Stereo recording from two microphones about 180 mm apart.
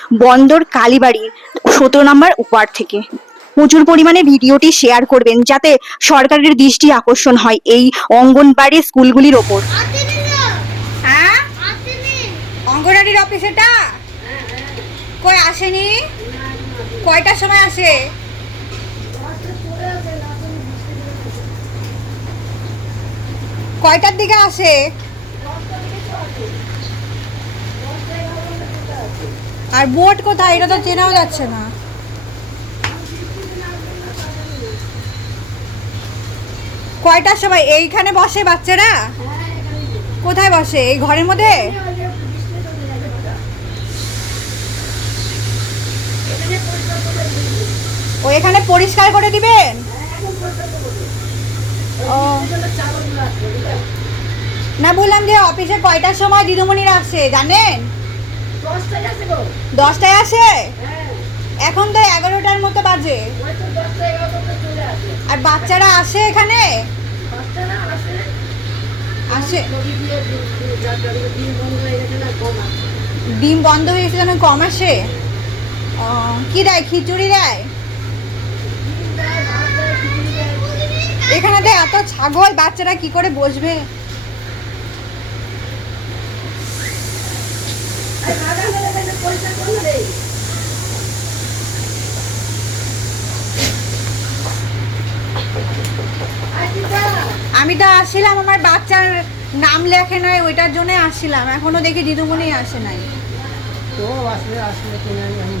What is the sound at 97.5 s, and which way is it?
A woman's voice, 65° left (ahead or behind).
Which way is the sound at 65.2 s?
40° left (ahead or behind).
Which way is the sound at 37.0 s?
60° left (ahead or behind).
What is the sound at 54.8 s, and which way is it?
A woman's voice, 40° left (ahead or behind).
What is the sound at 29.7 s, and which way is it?
A woman's voice, 55° left (ahead or behind).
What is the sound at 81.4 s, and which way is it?
Speech, 50° left (ahead or behind).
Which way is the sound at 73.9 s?
50° left (ahead or behind).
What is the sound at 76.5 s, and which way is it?
Speech, 50° left (ahead or behind).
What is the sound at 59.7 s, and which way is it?
A woman's voice, 40° left (ahead or behind).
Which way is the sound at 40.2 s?
55° left (ahead or behind).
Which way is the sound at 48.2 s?
40° left (ahead or behind).